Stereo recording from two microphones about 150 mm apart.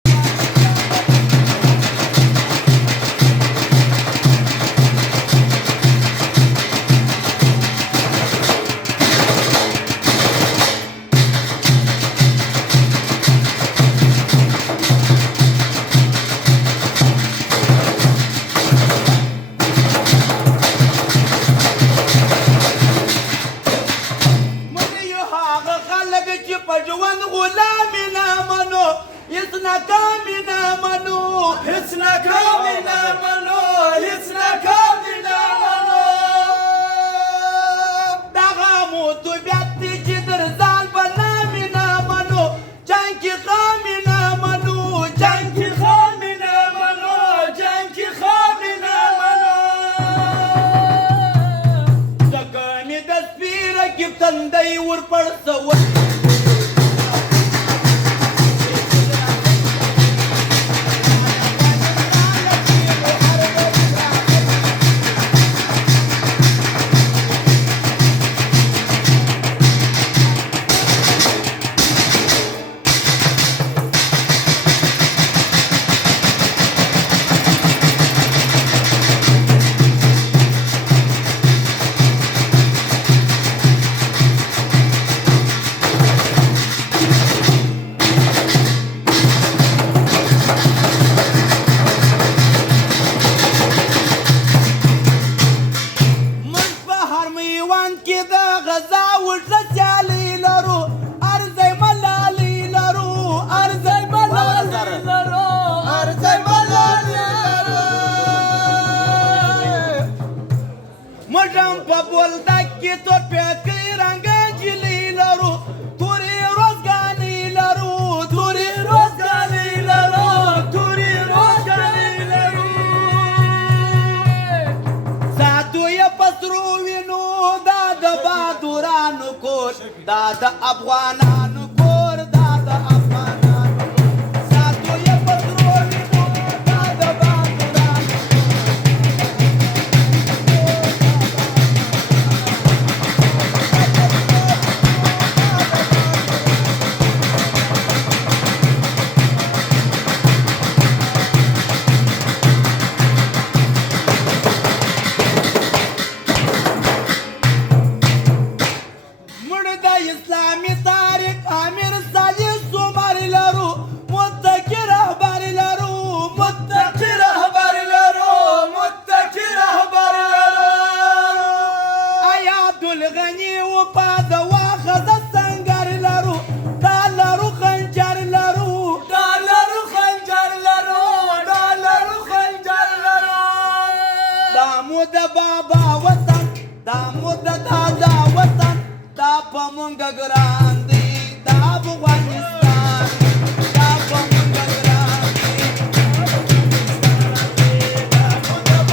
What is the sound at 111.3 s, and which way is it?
Speech, 80° left.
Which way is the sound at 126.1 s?
35° left (ahead or behind).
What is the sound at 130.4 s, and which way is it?
Music, centre (ahead or behind).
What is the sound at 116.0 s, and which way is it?
Music, 15° left (ahead or behind).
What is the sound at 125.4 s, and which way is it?
Music, 75° left (ahead or behind).